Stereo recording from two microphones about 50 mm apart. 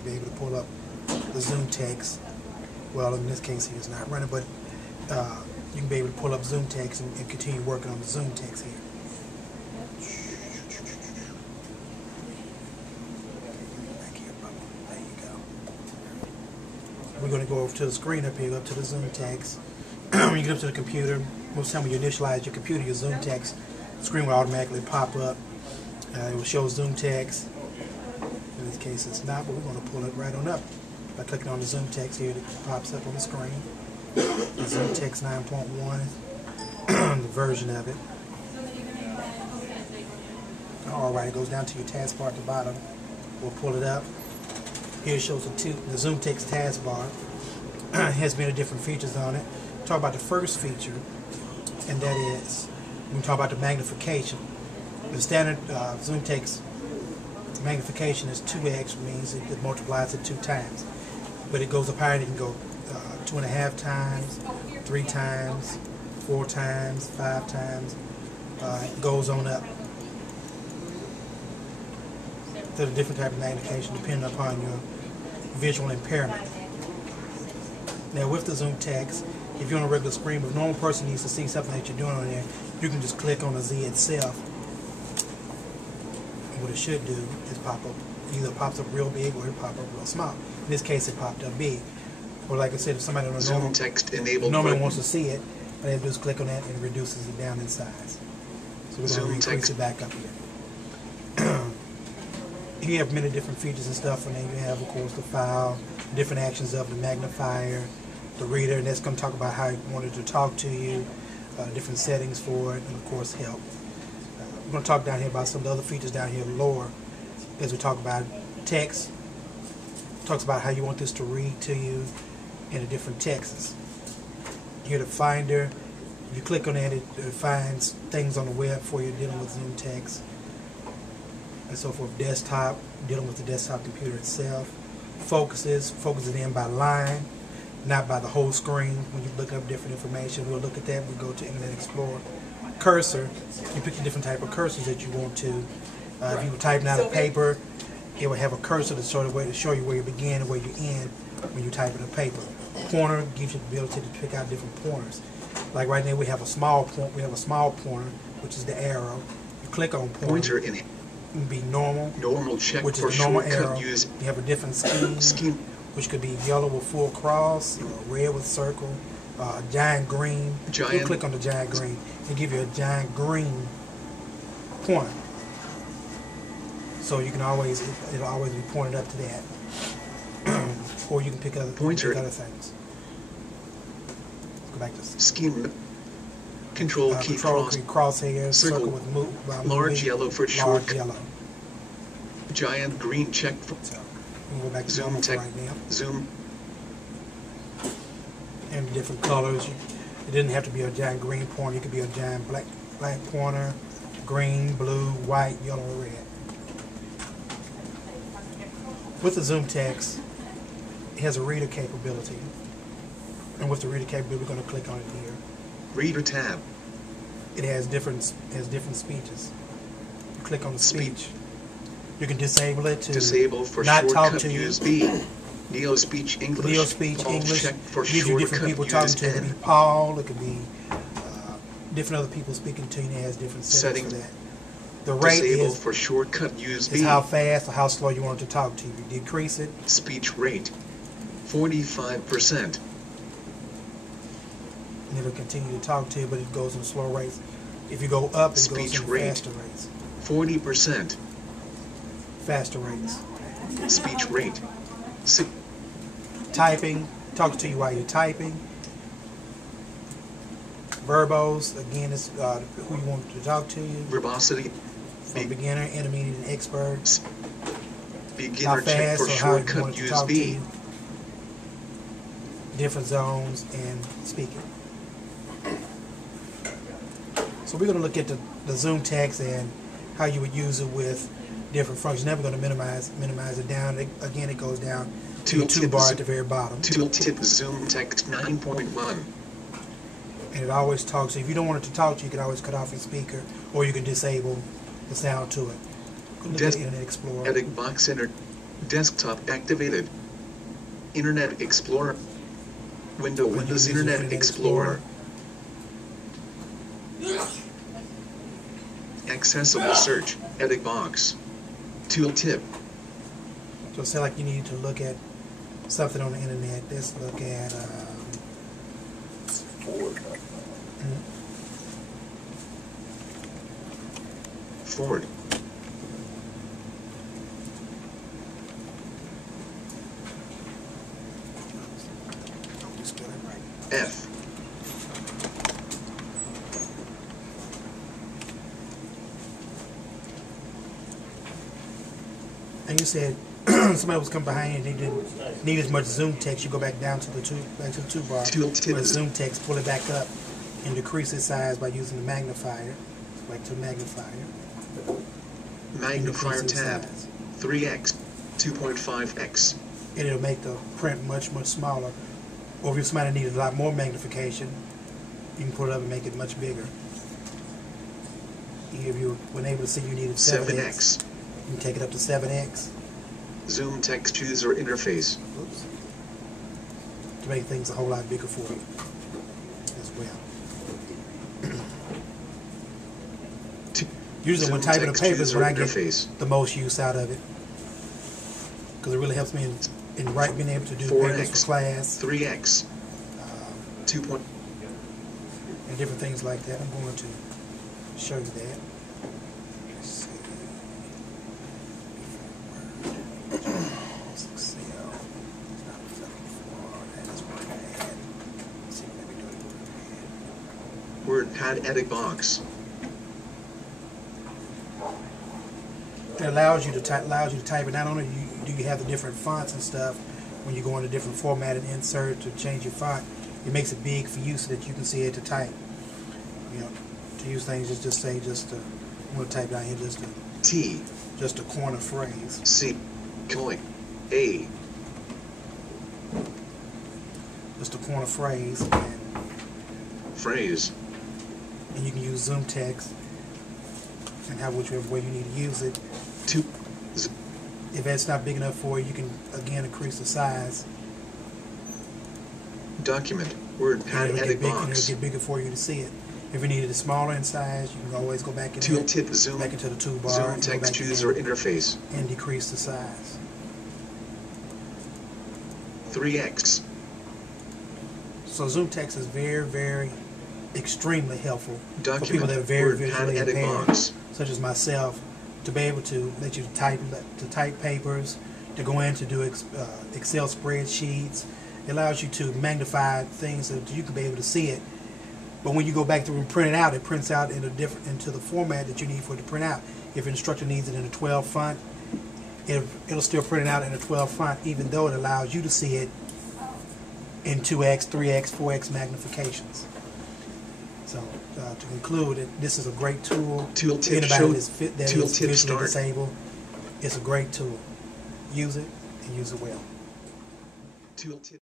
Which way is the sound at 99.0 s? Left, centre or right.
Centre.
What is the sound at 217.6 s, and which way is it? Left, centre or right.
Speech, centre.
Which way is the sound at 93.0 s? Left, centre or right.
Centre.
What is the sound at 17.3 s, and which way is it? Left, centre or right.
Speech, centre.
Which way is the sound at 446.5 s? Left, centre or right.
Centre.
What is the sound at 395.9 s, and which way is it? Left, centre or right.
Speech, centre.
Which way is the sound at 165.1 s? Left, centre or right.
Centre.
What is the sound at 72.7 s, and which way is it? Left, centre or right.
Speech, centre.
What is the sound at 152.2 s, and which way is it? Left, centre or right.
A man's voice, centre.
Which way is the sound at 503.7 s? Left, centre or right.
Centre.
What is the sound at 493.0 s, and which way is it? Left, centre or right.
Speech, centre.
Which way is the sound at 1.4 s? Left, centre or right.
Centre.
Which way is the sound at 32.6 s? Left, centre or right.
Centre.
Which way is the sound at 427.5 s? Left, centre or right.
Centre.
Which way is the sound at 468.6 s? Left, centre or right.
Centre.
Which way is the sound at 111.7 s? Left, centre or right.
Centre.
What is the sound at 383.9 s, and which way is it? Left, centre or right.
Speech, centre.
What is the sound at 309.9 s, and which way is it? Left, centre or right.
Speech, centre.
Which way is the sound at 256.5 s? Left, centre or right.
Centre.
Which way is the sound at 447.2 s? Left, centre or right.
Centre.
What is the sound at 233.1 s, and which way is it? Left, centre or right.
A man's voice, centre.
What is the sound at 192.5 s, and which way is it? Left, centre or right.
Speech, centre.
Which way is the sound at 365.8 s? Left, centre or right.
Centre.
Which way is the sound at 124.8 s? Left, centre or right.
Centre.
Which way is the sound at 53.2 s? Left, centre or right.
Centre.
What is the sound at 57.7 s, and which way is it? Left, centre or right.
Speech, centre.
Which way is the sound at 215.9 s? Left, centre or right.
Centre.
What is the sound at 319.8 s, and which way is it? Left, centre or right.
Speech, centre.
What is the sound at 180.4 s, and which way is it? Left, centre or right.
Speech, centre.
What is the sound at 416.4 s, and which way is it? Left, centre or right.
Speech, centre.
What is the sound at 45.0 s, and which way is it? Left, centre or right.
Speech, centre.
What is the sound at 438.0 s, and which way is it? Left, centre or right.
Speech, centre.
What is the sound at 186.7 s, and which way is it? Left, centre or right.
Speech, centre.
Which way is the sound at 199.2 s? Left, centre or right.
Centre.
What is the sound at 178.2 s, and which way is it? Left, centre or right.
Speech, centre.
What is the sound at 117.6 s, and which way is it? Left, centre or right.
Speech, centre.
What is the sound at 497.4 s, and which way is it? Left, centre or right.
Speech, centre.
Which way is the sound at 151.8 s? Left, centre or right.
Centre.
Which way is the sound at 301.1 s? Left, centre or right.
Centre.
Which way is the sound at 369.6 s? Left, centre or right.
Centre.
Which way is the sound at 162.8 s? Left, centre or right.
Centre.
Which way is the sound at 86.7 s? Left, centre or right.
Centre.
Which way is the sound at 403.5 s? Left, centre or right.
Left.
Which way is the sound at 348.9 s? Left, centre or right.
Centre.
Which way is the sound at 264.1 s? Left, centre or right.
Centre.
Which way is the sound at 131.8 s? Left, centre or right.
Centre.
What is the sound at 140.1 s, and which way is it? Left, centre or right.
A man's voice, centre.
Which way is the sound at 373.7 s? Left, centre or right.
Centre.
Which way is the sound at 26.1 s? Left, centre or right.
Centre.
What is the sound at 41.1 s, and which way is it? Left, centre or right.
Speech, centre.